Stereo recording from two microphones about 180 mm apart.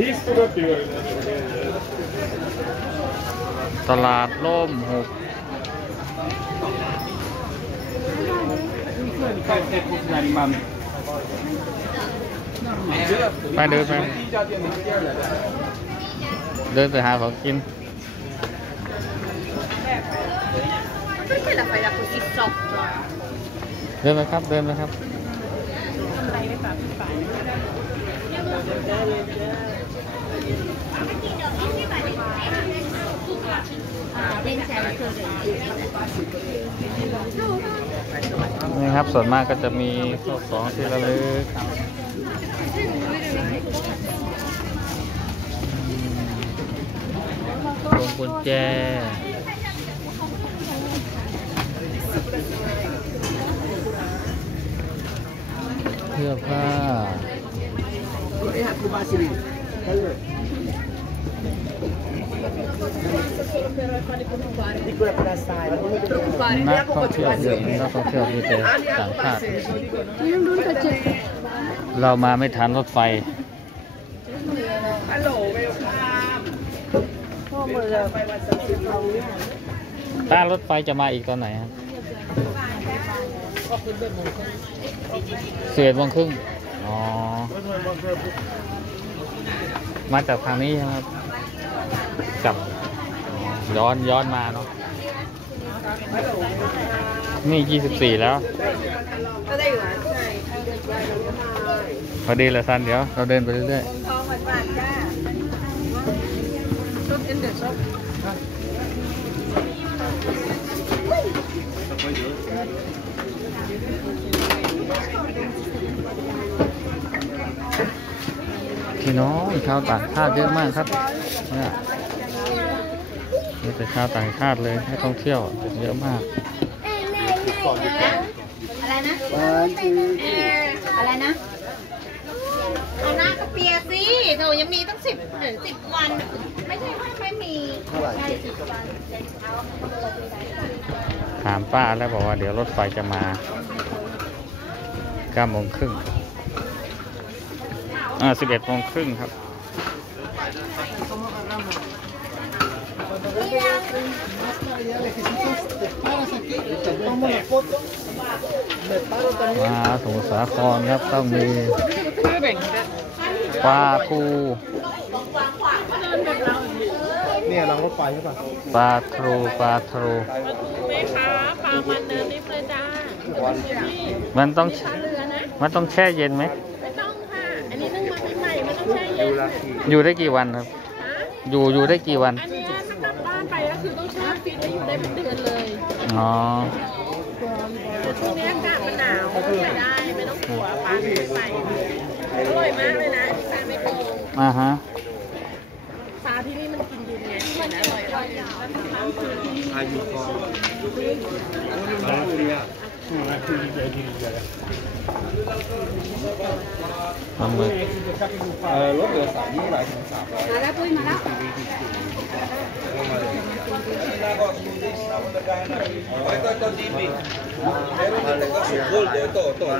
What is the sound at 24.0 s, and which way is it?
Speech, 20° right (ahead or behind).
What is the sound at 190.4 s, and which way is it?
Speech, 75° right (ahead or behind).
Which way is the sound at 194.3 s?
20° right (ahead or behind).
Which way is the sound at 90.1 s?
35° right (ahead or behind).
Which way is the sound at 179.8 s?
10° right (ahead or behind).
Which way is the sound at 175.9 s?
5° right (ahead or behind).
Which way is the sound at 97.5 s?
10° right (ahead or behind).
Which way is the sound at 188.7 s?
60° right (ahead or behind).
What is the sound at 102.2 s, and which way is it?
Speech, 10° right (ahead or behind).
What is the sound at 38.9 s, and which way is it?
Speech, 5° right (ahead or behind).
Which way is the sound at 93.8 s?
25° right (ahead or behind).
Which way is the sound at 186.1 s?
5° right (ahead or behind).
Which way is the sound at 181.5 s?
10° right (ahead or behind).